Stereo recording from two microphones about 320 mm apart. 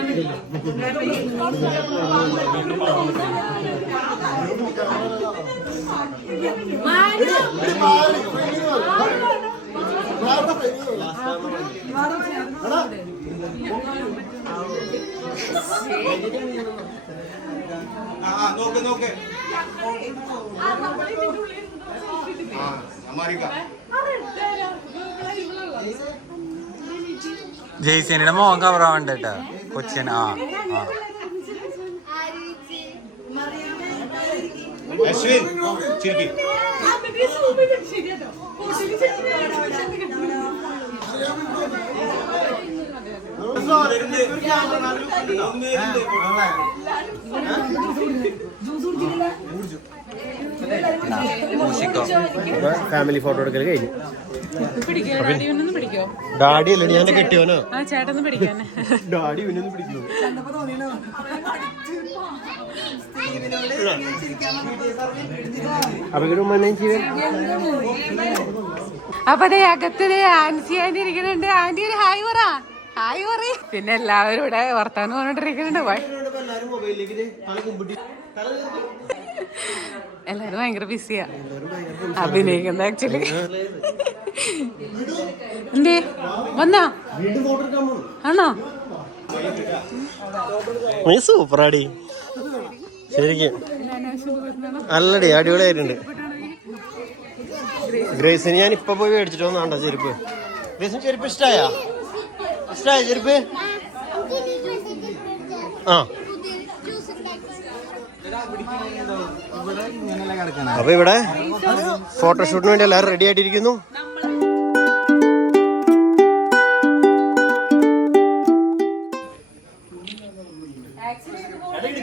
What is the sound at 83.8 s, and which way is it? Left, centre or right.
Laughter, centre.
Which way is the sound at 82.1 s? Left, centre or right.
Centre.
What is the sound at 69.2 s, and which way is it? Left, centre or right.
A woman's voice, centre.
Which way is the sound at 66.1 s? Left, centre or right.
Centre.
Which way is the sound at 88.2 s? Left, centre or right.
Centre.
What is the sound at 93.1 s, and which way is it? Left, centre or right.
Speech, centre.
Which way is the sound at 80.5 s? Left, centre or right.
Centre.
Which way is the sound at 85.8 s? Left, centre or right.
Centre.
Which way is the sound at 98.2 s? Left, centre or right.
Centre.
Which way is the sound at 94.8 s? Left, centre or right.
Centre.